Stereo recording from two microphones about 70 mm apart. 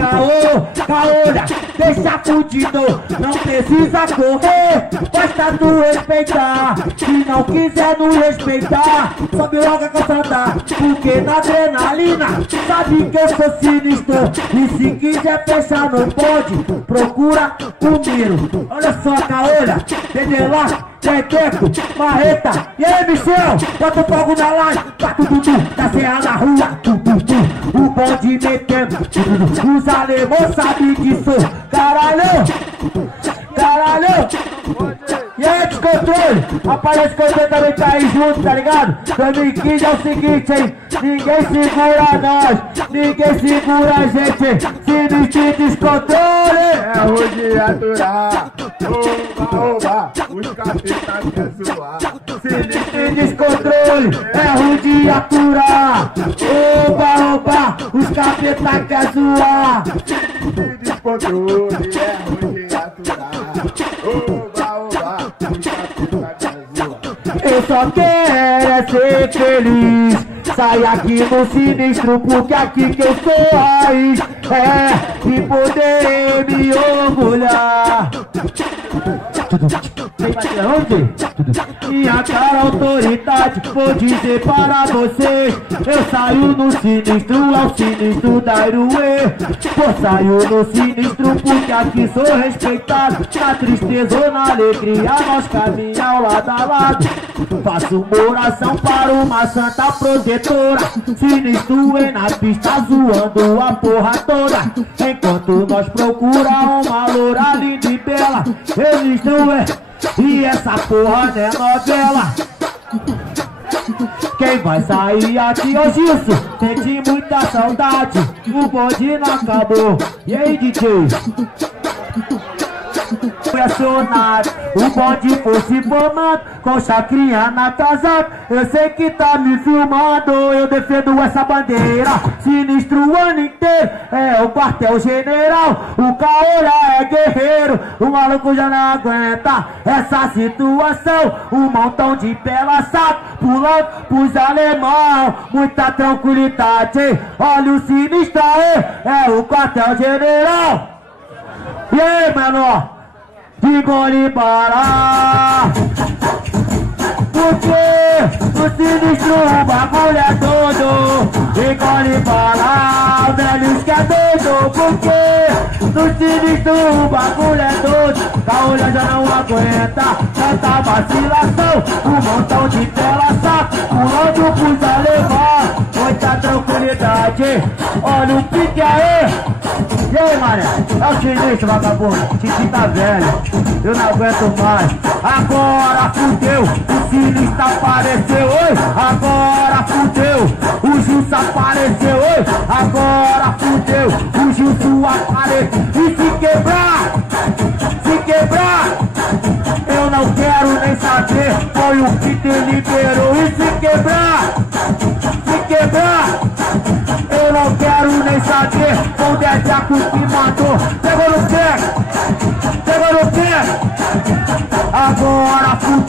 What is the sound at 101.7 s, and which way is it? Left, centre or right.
Speech, right.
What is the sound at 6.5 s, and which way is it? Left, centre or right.
Music, centre.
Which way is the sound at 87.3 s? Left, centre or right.
Right.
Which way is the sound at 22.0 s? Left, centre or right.
Right.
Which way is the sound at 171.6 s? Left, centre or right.
Right.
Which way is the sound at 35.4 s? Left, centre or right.
Right.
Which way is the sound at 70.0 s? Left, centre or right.
Centre.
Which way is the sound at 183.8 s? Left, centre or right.
Right.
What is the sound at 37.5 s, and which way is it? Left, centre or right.
A man's voice, right.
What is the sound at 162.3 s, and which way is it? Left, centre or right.
Music, right.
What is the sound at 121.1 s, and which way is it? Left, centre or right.
Music, centre.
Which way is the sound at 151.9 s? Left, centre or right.
Right.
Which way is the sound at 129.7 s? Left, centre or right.
Right.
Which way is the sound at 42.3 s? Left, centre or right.
Right.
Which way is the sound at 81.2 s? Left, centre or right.
Centre.